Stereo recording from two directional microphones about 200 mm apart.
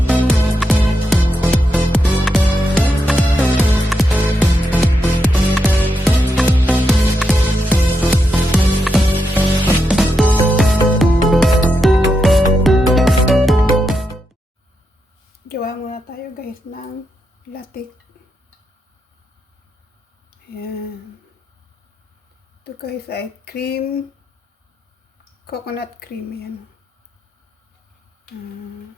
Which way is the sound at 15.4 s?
50° left (ahead or behind).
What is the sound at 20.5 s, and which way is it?
Speech, 50° left (ahead or behind).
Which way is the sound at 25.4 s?
50° left (ahead or behind).